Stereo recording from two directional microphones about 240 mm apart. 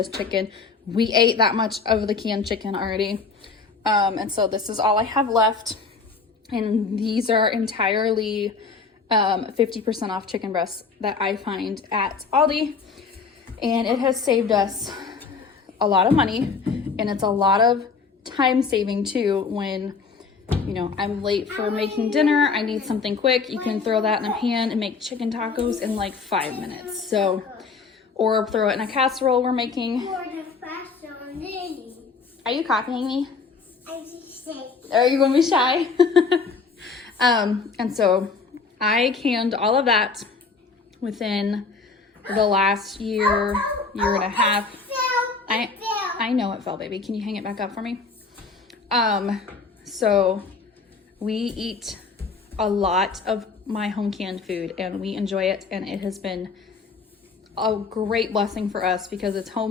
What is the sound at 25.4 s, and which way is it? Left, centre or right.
A woman's voice, right.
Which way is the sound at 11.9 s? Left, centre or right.
Centre.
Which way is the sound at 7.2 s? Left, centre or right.
Centre.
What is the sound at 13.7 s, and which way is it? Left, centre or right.
A woman's voice, centre.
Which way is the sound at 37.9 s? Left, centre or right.
Centre.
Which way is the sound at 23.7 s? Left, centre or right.
Right.